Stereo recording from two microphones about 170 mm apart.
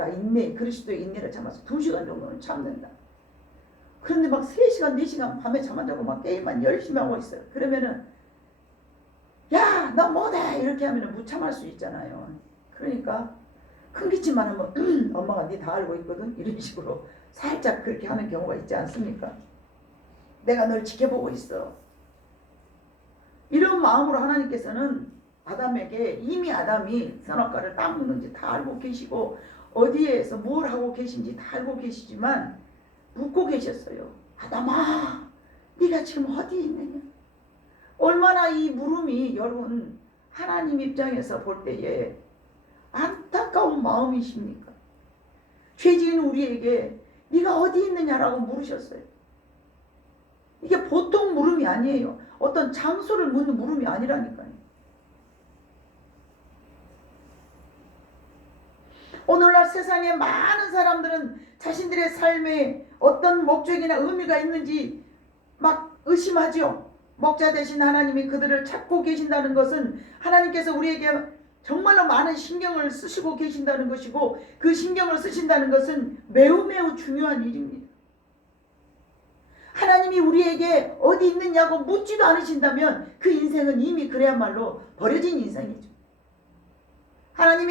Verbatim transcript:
인내, 그리스도의 인내를 참아서 두 시간 정도는 참는다. 그런데 막 세 시간, 네 시간 밤에 잠 안 자고 막 게임만 열심히 하고 있어요. 그러면은 야, 너 뭐래? 이렇게 하면은 무참할 수 있잖아요. 그러니까 큰 기침만 하면 엄마가 니 다 알고 있거든? 이런 식으로 살짝 그렇게 하는 경우가 있지 않습니까? 내가 널 지켜보고 있어. 이런 마음으로 하나님께서는 아담에게 이미 아담이 선악과를 따먹는지 다 알고 계시고 어디에서 뭘 하고 계신지 다 알고 계시지만 묻고 계셨어요. 아담아, 네가 지금 어디에 있느냐? 얼마나 이 물음이 여러분 하나님 입장에서 볼 때에 안타까운 마음이십니까? 죄지은 우리에게 네가 어디 있느냐라고 물으셨어요. 이게 보통 물음이 아니에요. 어떤 장소를 묻는 물음이 아니라니까요. 오늘날 세상에 많은 사람들은 자신들의 삶에 어떤 목적이나 의미가 있는지 막 의심하죠. 목자 되신 하나님이 그들을 찾고 계신다는 것은 하나님께서 우리에게 정말로 많은 신경을 쓰시고 계신다는 것이고 그 신경을 쓰신다는 것은 매우 매우 중요한 일입니다. 하나님이 우리에게 어디 있느냐고 묻지도 않으신다면 그 인생은 이미 그래야말로 버려진 인생이죠. 하나님이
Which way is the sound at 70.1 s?
40° left (ahead or behind).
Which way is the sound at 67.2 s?
40° left (ahead or behind).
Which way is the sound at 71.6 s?
40° left (ahead or behind).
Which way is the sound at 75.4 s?
40° left (ahead or behind).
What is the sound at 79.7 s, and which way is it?
A woman's voice, 40° left (ahead or behind).